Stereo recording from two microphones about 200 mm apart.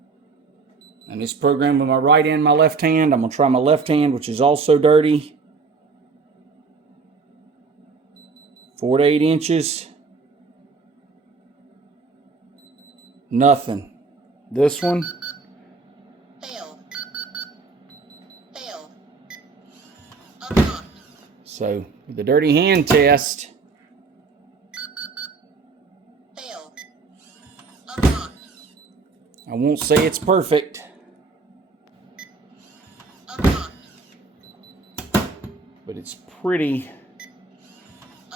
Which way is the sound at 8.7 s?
30° right (ahead or behind).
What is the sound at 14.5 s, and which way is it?
Speech, 5° left (ahead or behind).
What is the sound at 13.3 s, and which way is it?
Speech, 35° right (ahead or behind).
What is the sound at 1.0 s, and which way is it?
Speech, 60° right (ahead or behind).